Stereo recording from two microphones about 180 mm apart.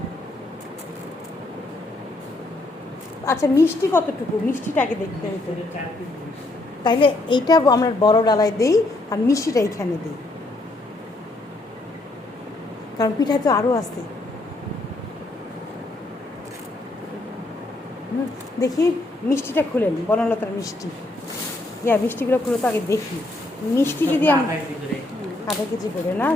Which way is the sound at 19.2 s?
15° left (ahead or behind).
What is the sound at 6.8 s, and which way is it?
A woman's voice, 25° left (ahead or behind).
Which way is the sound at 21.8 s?
10° left (ahead or behind).